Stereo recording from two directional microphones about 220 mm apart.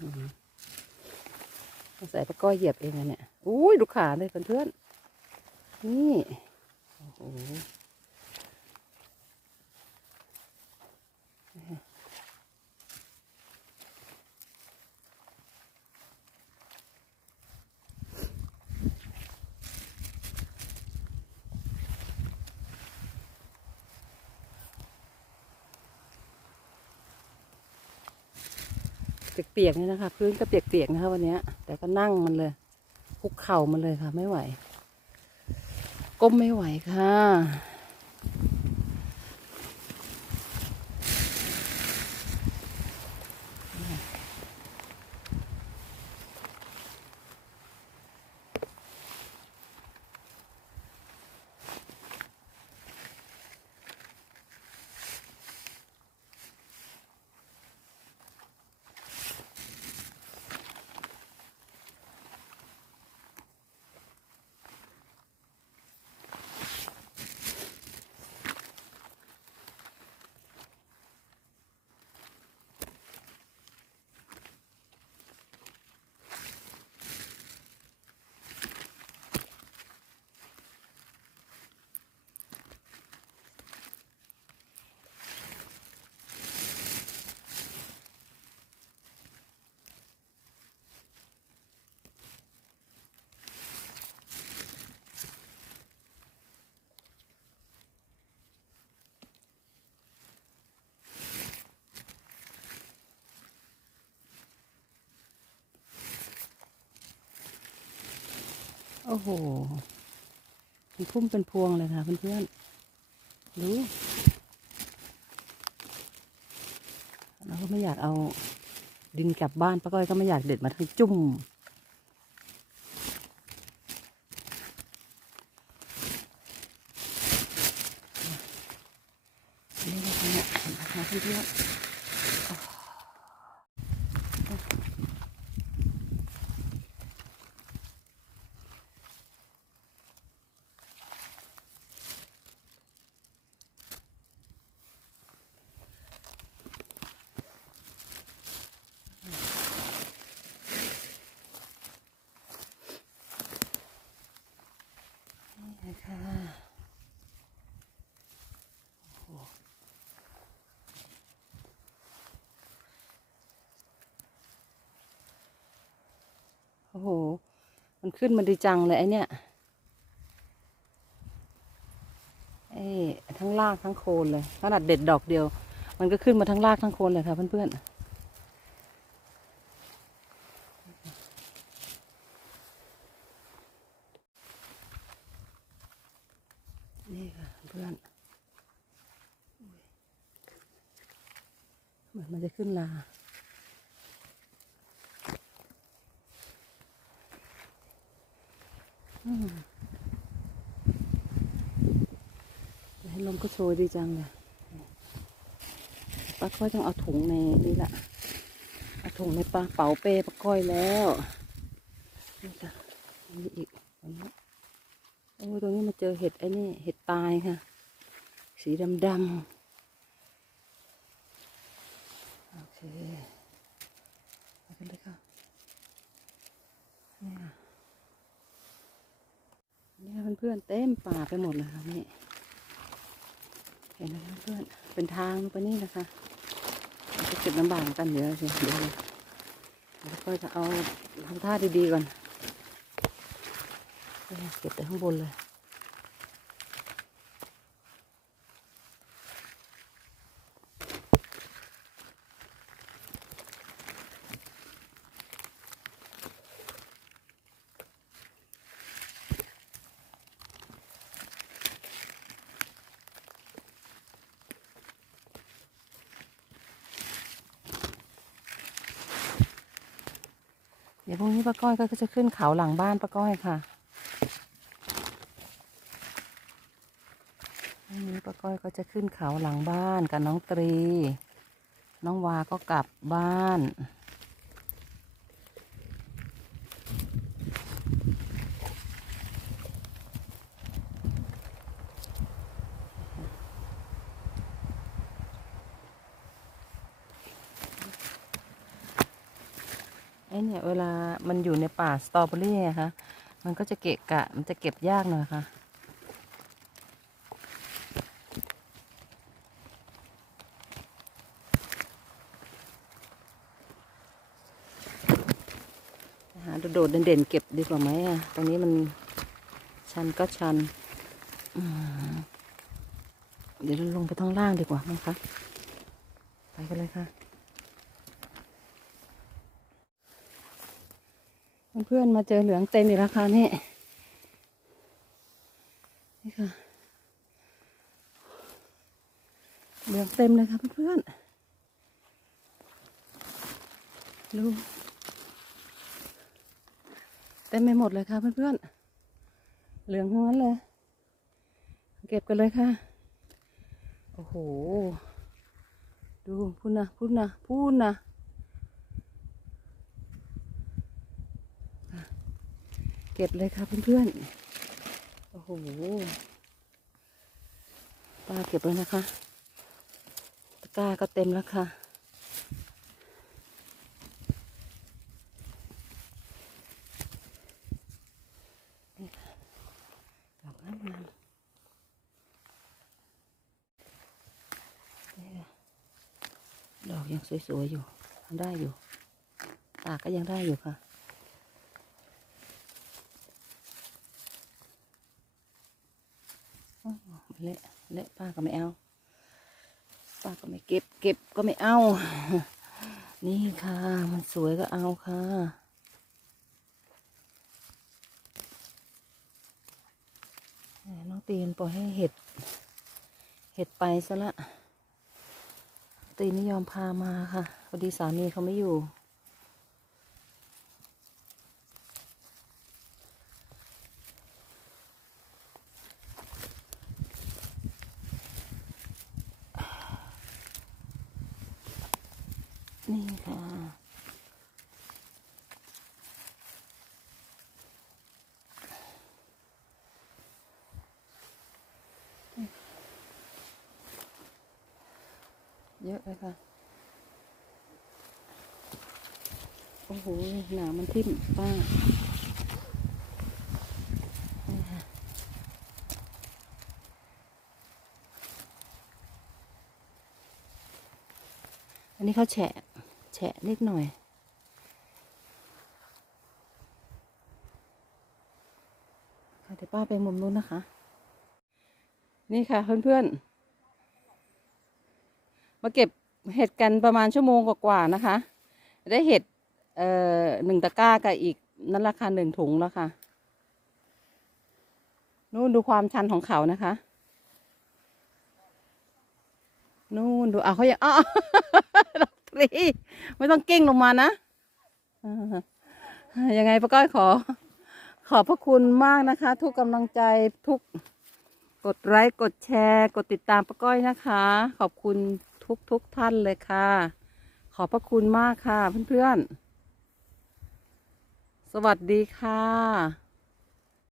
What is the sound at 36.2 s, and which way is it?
Speech, centre (ahead or behind).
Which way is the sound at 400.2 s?
10° right (ahead or behind).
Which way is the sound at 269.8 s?
10° right (ahead or behind).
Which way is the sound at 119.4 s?
10° right (ahead or behind).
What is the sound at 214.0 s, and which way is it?
Speech, 10° right (ahead or behind).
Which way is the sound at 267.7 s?
15° right (ahead or behind).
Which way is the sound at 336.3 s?
5° right (ahead or behind).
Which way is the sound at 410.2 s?
35° right (ahead or behind).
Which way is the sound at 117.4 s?
10° right (ahead or behind).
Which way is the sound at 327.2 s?
35° right (ahead or behind).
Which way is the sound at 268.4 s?
40° right (ahead or behind).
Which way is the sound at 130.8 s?
50° right (ahead or behind).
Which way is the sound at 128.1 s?
50° right (ahead or behind).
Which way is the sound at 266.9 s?
30° right (ahead or behind).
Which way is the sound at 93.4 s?
40° right (ahead or behind).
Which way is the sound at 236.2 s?
25° right (ahead or behind).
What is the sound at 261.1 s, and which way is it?
Crumpling, 45° right (ahead or behind).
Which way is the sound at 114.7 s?
40° right (ahead or behind).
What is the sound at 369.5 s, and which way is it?
Horse, 20° right (ahead or behind).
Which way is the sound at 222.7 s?
15° right (ahead or behind).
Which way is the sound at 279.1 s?
10° right (ahead or behind).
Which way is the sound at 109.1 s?
10° right (ahead or behind).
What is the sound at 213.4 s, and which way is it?
Speech, 40° right (ahead or behind).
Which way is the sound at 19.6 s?
50° right (ahead or behind).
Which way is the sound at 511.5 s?
Centre (ahead or behind).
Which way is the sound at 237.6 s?
5° right (ahead or behind).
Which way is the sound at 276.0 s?
50° right (ahead or behind).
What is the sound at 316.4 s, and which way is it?
Speech, 5° right (ahead or behind).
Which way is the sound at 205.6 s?
35° right (ahead or behind).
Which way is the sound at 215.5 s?
10° right (ahead or behind).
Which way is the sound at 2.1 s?
5° right (ahead or behind).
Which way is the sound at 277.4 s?
45° right (ahead or behind).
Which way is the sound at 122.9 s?
40° right (ahead or behind).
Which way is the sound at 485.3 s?
5° left (ahead or behind).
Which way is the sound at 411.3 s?
10° right (ahead or behind).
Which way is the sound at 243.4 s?
50° right (ahead or behind).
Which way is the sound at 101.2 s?
40° right (ahead or behind).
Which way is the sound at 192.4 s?
10° right (ahead or behind).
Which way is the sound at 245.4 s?
45° right (ahead or behind).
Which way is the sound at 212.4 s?
35° right (ahead or behind).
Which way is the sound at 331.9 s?
5° right (ahead or behind).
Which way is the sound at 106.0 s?
45° right (ahead or behind).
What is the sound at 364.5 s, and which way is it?
Crumpling, 45° right (ahead or behind).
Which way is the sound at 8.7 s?
20° right (ahead or behind).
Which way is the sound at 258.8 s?
40° right (ahead or behind).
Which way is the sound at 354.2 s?
Centre (ahead or behind).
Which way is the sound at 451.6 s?
30° left (ahead or behind).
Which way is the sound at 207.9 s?
40° right (ahead or behind).